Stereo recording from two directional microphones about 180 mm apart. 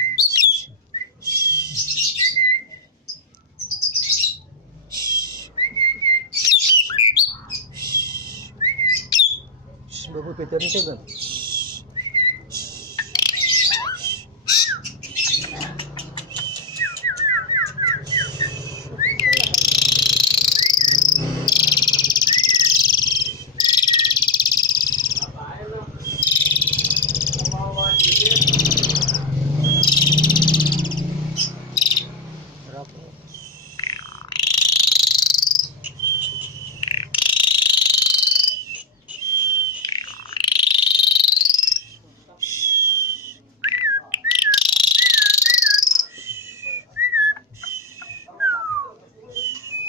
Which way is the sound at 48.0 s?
15° right (ahead or behind).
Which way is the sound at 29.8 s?
25° left (ahead or behind).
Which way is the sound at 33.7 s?
20° left (ahead or behind).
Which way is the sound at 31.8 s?
25° left (ahead or behind).